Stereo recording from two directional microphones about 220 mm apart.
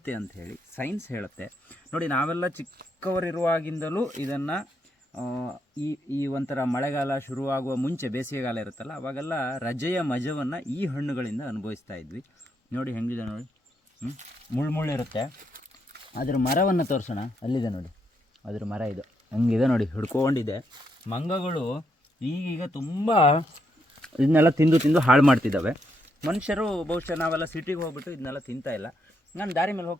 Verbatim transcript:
ಅಂಥೇಳಿ ಸೈನ್ಸ್ ಹೇಳುತ್ತೆ. ನೋಡಿ, ನಾವೆಲ್ಲ ಚಿಕ್ಕವರಿರುವಾಗಿಂದಲೂ ಇದನ್ನು ಈ ಈ ಒಂಥರ ಮಳೆಗಾಲ ಶುರುವಾಗುವ ಮುಂಚೆ ಬೇಸಿಗೆಗಾಲ ಇರುತ್ತಲ್ಲ, ಅವಾಗೆಲ್ಲ ರಜೆಯ ಮಜವನ್ನು ಈ ಹಣ್ಣುಗಳಿಂದ ಅನುಭವಿಸ್ತಾ ಇದ್ವಿ. ನೋಡಿ ಹೆಂಗಿದೆ ನೋಡಿ, ಹ್ಞೂ ಮುಳ್ಳು ಮುಳ್ಳಿರುತ್ತೆ. ಅದ್ರ ಮರವನ್ನು ತೋರಿಸೋಣ, ಅಲ್ಲಿದೆ ನೋಡಿ ಅದ್ರ ಮರ, ಇದು ಹಂಗಿದೆ ನೋಡಿ, ಹಿಡ್ಕೊಂಡಿದೆ. ಮಂಗಗಳು ಈಗೀಗ ತುಂಬ ಇದನ್ನೆಲ್ಲ ತಿಂದು ತಿಂದು ಹಾಳು ಮಾಡ್ತಿದ್ದಾವೆ. ಮನುಷ್ಯರು ಬಹುಶಃ ನಾವೆಲ್ಲ ಸಿಟಿಗೆ ಹೋಗ್ಬಿಟ್ಟು ಇದನ್ನೆಲ್ಲ ತಿಂತಾ ಇಲ್ಲ. ನಾನು ದಾರಿ ಮೇಲೆ ಹೋಗ್ತಾ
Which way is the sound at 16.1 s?
40° left (ahead or behind).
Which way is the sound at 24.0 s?
5° right (ahead or behind).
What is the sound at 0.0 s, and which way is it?
Speech, 10° left (ahead or behind).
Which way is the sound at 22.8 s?
20° left (ahead or behind).